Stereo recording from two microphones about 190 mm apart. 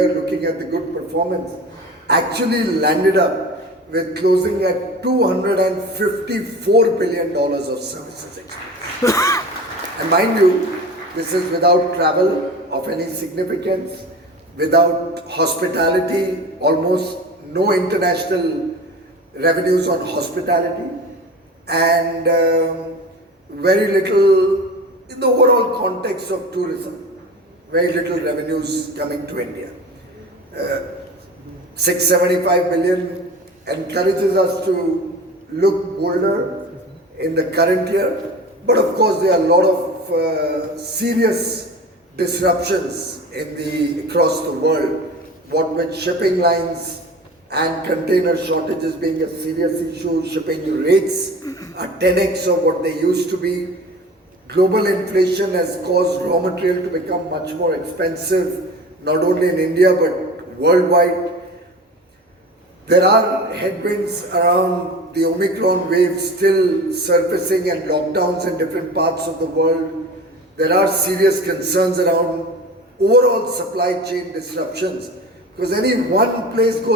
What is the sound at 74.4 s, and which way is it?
A man's voice, 60° right (ahead or behind).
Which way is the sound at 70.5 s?
60° right (ahead or behind).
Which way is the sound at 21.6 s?
60° right (ahead or behind).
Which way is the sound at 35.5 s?
60° right (ahead or behind).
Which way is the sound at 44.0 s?
60° right (ahead or behind).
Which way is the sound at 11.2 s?
60° right (ahead or behind).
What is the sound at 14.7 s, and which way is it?
A man's voice, 60° right (ahead or behind).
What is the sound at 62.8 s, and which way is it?
A man's voice, 60° right (ahead or behind).